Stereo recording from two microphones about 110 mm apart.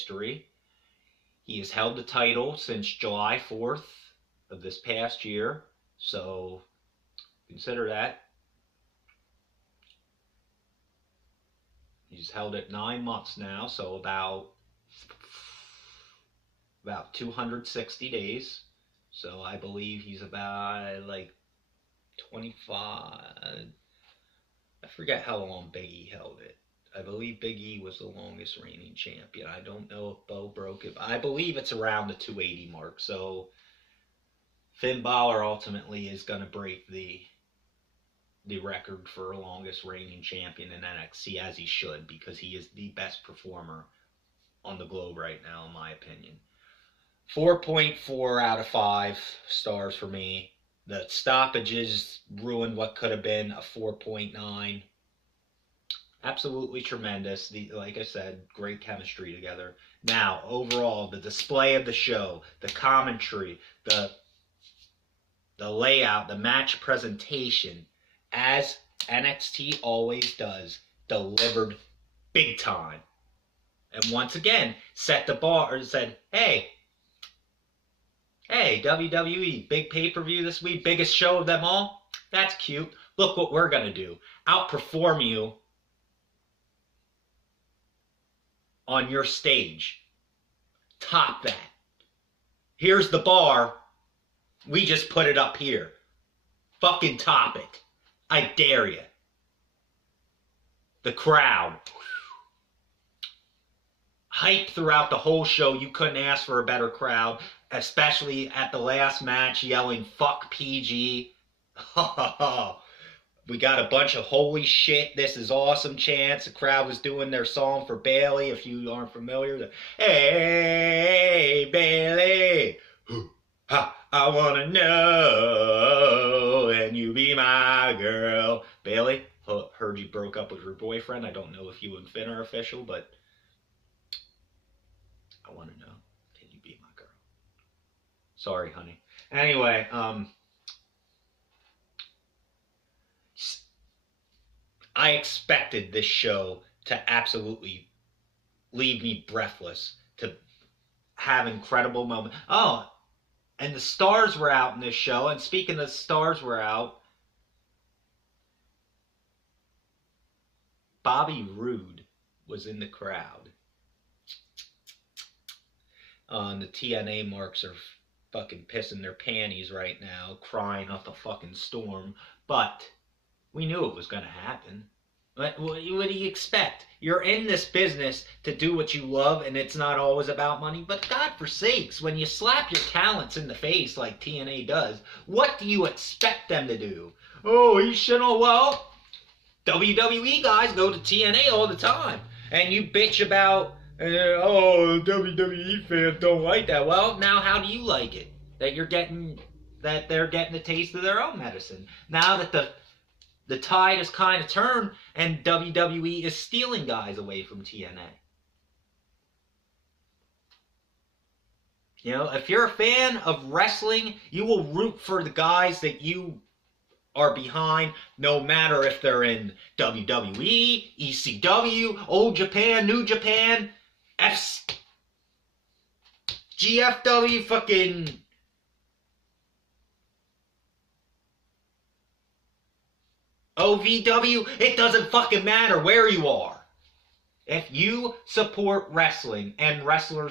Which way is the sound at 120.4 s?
30° left (ahead or behind).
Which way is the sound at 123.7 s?
35° left (ahead or behind).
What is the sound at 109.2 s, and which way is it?
Speech, 25° left (ahead or behind).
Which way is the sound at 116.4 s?
40° left (ahead or behind).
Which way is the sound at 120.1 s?
50° left (ahead or behind).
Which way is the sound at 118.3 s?
35° left (ahead or behind).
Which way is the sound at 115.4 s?
45° left (ahead or behind).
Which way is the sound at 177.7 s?
45° left (ahead or behind).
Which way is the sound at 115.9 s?
40° left (ahead or behind).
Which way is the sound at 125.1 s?
30° left (ahead or behind).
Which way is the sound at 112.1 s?
35° left (ahead or behind).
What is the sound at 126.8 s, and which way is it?
Mantra, 35° left (ahead or behind).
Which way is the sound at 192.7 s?
45° left (ahead or behind).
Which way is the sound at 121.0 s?
40° left (ahead or behind).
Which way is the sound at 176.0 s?
45° left (ahead or behind).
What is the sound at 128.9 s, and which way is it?
Speech, 45° left (ahead or behind).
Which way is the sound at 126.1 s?
45° left (ahead or behind).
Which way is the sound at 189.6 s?
35° left (ahead or behind).